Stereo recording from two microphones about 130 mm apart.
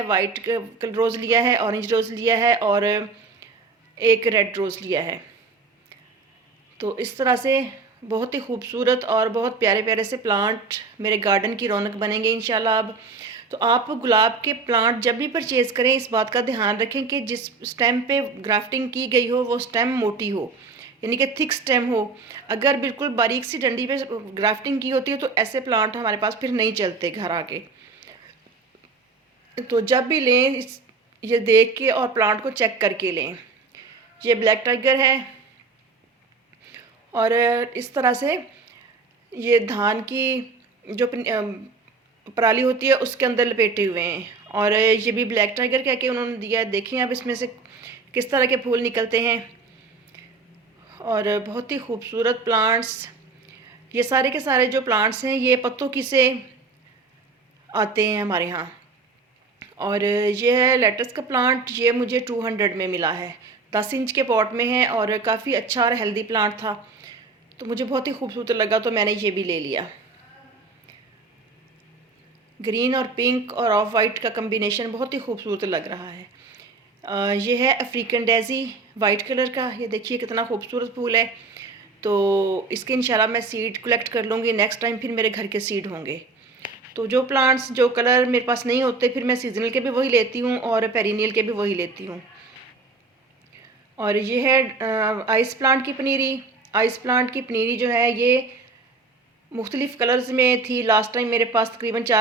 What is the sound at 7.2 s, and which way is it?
A woman's voice, 25° right (ahead or behind).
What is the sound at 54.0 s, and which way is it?
Speech, 25° right (ahead or behind).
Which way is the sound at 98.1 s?
15° right (ahead or behind).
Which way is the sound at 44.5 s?
25° right (ahead or behind).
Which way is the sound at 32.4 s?
15° right (ahead or behind).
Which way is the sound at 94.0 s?
25° right (ahead or behind).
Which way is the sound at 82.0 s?
25° right (ahead or behind).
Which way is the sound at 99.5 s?
25° right (ahead or behind).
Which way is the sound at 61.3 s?
25° right (ahead or behind).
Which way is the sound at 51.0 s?
25° right (ahead or behind).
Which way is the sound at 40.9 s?
20° right (ahead or behind).